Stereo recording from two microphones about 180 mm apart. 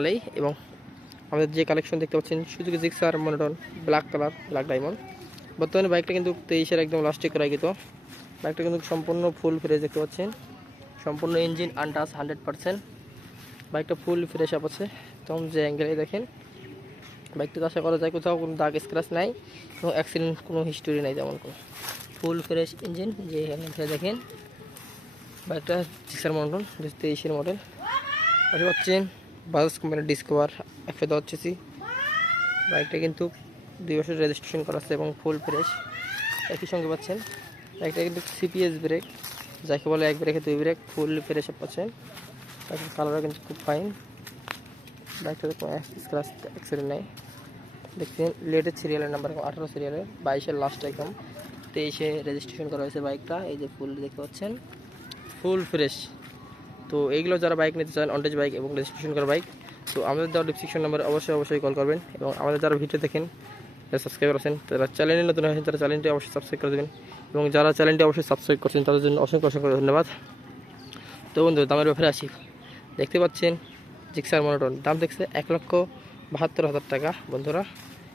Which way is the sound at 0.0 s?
Centre (ahead or behind).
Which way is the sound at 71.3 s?
5° right (ahead or behind).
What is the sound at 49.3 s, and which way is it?
Speech, 5° left (ahead or behind).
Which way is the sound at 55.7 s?
Centre (ahead or behind).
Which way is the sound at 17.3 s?
Centre (ahead or behind).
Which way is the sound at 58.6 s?
10° right (ahead or behind).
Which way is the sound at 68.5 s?
30° right (ahead or behind).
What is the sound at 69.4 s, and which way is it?
Speech, 20° right (ahead or behind).